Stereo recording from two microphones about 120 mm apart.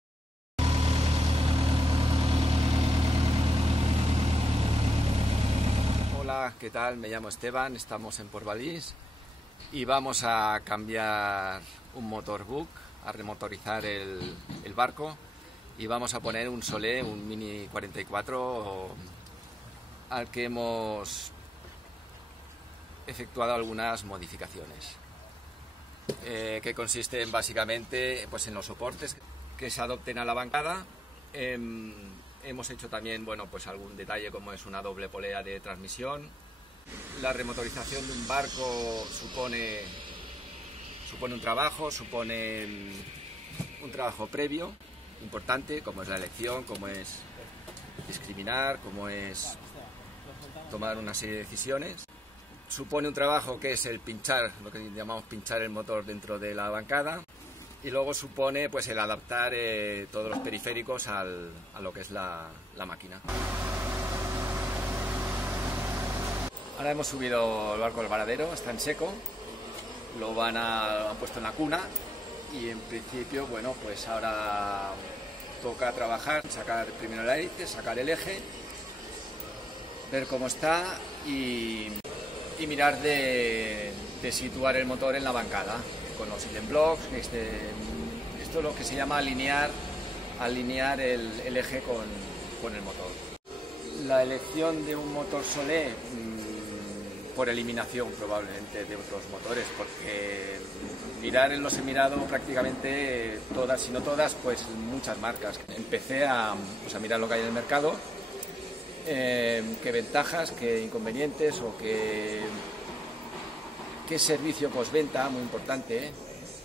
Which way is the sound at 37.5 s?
25° right (ahead or behind).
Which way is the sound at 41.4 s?
25° right (ahead or behind).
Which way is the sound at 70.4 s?
10° left (ahead or behind).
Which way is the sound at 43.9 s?
20° right (ahead or behind).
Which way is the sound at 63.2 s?
15° right (ahead or behind).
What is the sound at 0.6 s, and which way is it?
Vehicle, 60° right (ahead or behind).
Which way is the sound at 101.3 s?
10° right (ahead or behind).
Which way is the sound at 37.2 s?
10° right (ahead or behind).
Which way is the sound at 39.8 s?
40° right (ahead or behind).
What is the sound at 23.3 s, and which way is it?
Speech, 5° right (ahead or behind).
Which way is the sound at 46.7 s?
15° right (ahead or behind).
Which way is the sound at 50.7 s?
20° right (ahead or behind).